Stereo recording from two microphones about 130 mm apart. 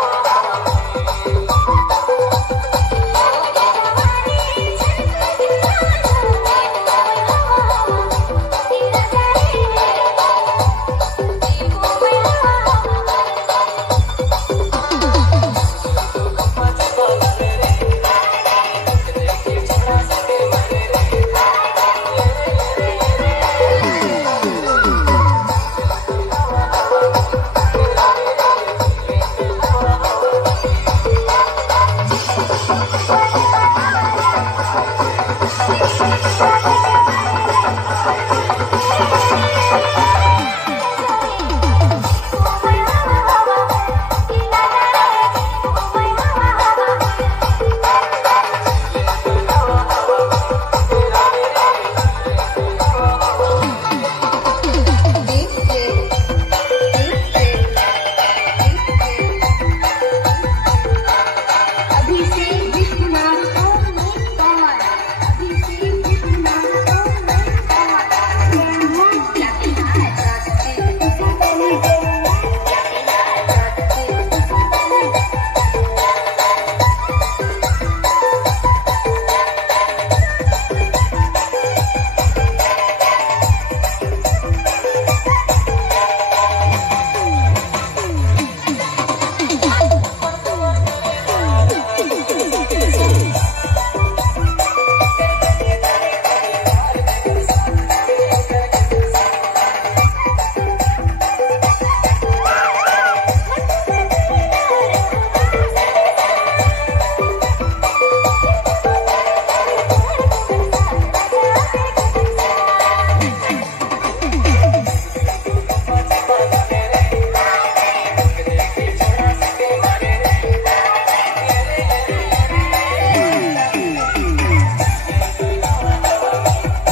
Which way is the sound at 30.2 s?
35° left (ahead or behind).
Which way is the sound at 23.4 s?
35° left (ahead or behind).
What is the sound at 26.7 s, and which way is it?
Music, 30° left (ahead or behind).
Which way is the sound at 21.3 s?
50° left (ahead or behind).